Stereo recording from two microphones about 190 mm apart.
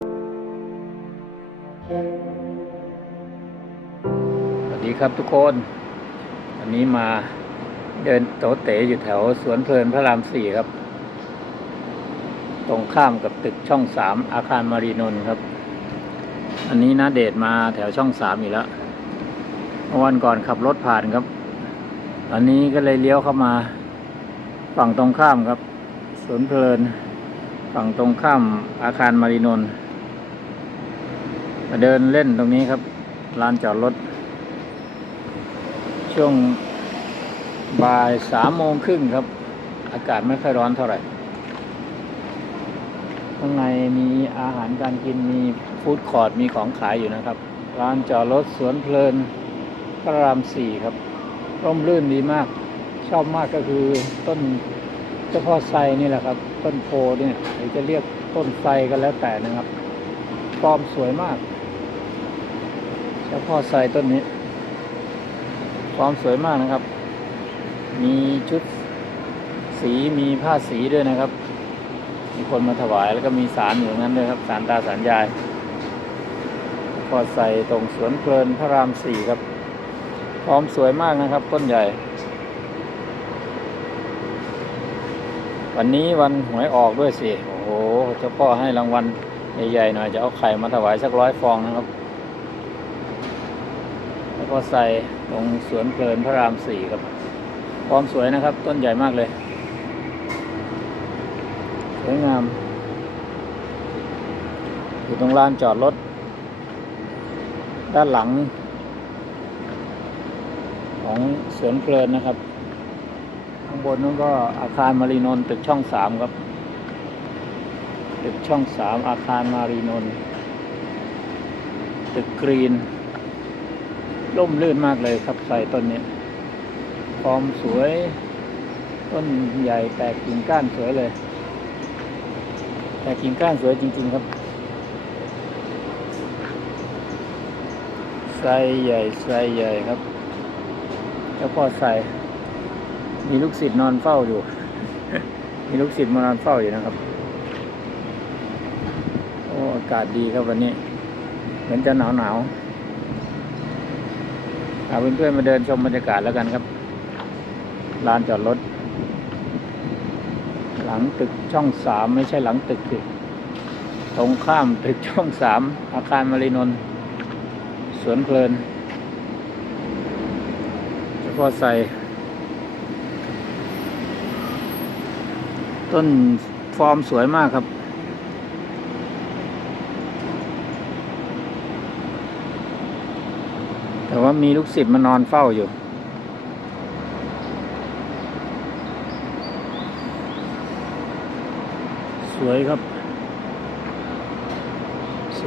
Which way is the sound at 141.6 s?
10° right (ahead or behind).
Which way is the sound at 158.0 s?
15° right (ahead or behind).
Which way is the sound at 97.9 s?
Centre (ahead or behind).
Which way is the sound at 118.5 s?
5° right (ahead or behind).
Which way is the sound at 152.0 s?
15° right (ahead or behind).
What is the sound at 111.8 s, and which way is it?
Speech, 35° right (ahead or behind).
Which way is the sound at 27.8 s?
10° right (ahead or behind).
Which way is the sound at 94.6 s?
Centre (ahead or behind).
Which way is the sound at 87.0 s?
5° right (ahead or behind).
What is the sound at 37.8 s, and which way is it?
Speech, centre (ahead or behind).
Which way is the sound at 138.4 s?
10° right (ahead or behind).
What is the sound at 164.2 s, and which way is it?
Speech, centre (ahead or behind).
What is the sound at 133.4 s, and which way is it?
Speech, 10° right (ahead or behind).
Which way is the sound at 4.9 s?
5° right (ahead or behind).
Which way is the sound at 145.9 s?
15° right (ahead or behind).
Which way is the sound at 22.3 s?
5° right (ahead or behind).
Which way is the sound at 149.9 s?
20° right (ahead or behind).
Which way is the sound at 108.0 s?
20° right (ahead or behind).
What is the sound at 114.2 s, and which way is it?
Speech, 10° right (ahead or behind).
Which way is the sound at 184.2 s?
5° right (ahead or behind).